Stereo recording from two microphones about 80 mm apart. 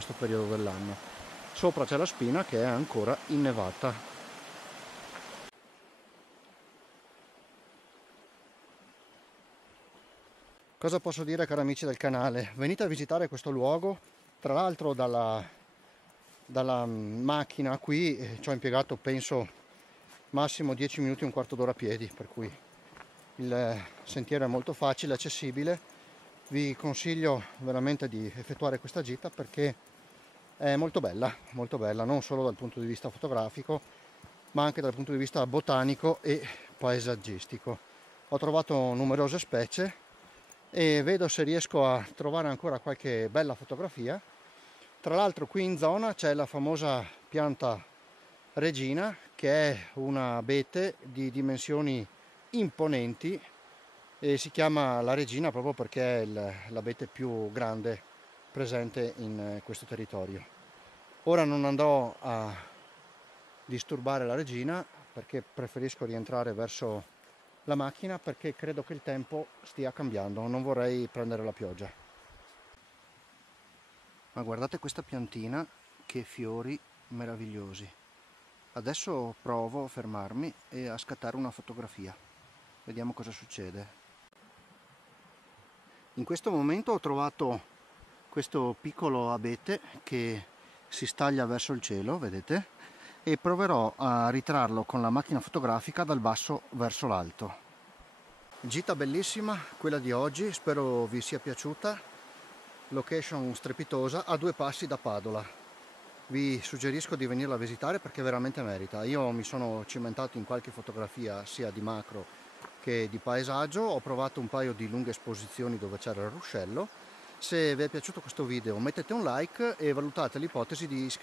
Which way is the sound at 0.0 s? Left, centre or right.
Centre.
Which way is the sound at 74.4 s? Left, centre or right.
Centre.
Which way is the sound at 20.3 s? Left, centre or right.
Centre.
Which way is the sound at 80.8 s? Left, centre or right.
Centre.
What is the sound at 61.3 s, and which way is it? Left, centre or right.
Speech, centre.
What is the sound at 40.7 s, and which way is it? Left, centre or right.
Speech, centre.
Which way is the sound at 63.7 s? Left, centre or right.
Centre.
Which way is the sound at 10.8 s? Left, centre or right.
Centre.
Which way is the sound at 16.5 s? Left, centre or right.
Centre.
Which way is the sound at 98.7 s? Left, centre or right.
Centre.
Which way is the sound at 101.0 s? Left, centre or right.
Centre.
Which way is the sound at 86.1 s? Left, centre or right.
Centre.